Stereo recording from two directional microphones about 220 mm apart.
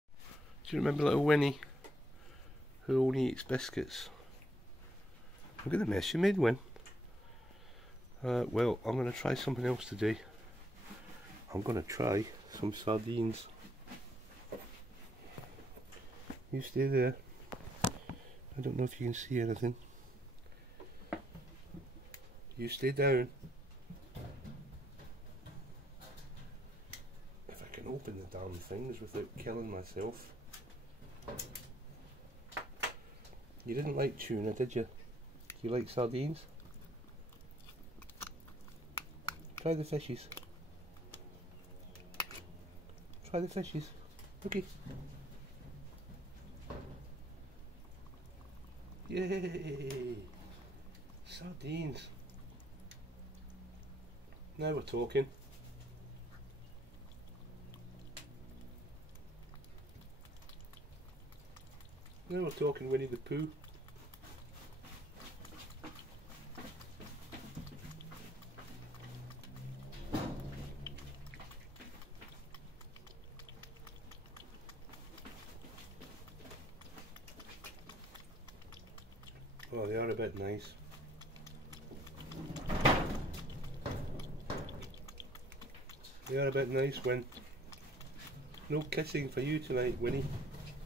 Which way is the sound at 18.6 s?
35° right (ahead or behind).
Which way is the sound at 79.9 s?
50° right (ahead or behind).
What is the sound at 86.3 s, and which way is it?
Speech, 50° right (ahead or behind).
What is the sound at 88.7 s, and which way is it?
Speech, 45° right (ahead or behind).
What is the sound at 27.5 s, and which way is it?
Speech, 40° right (ahead or behind).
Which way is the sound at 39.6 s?
30° right (ahead or behind).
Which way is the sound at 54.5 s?
50° right (ahead or behind).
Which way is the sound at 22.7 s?
45° right (ahead or behind).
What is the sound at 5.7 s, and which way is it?
Speech, 5° left (ahead or behind).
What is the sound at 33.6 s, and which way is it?
Speech, 40° right (ahead or behind).